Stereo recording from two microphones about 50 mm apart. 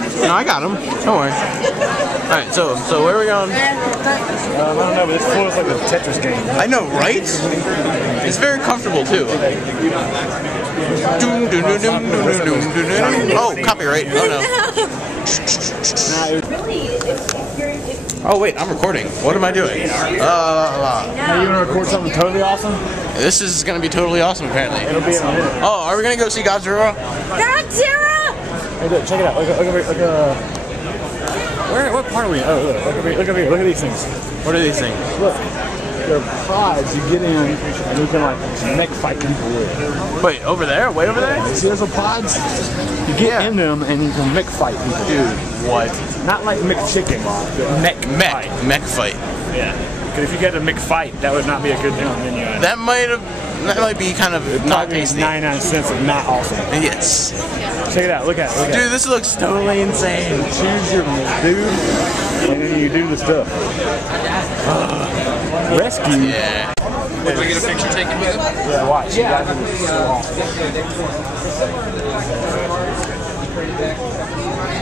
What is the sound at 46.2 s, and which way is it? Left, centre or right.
Speech, left.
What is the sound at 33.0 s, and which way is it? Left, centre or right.
A man's voice, right.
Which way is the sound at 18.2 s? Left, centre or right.
Right.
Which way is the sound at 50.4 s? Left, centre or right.
Right.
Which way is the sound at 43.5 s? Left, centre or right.
Left.